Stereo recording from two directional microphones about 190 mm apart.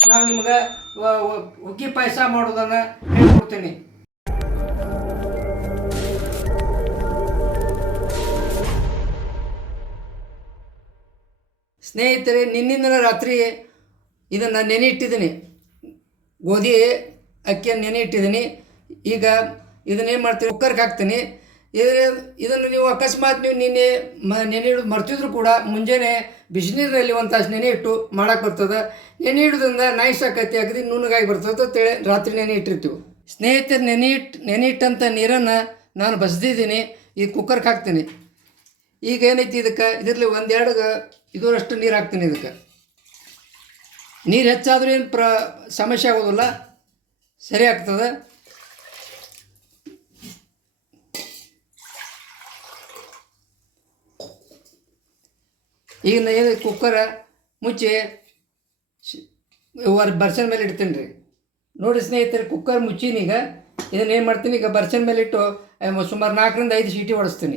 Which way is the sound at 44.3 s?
45° right (ahead or behind).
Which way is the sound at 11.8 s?
45° right (ahead or behind).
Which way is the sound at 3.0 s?
Centre (ahead or behind).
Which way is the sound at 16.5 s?
40° right (ahead or behind).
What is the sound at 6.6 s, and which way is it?
Music, centre (ahead or behind).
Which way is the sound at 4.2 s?
Centre (ahead or behind).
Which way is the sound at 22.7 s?
40° right (ahead or behind).